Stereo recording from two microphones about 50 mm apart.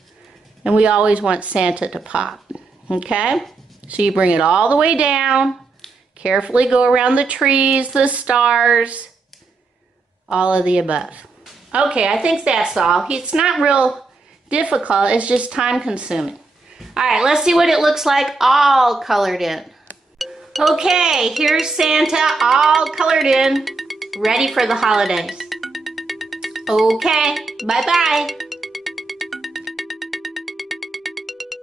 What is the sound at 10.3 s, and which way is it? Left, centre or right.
Speech, right.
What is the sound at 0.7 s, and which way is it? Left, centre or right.
Speech, right.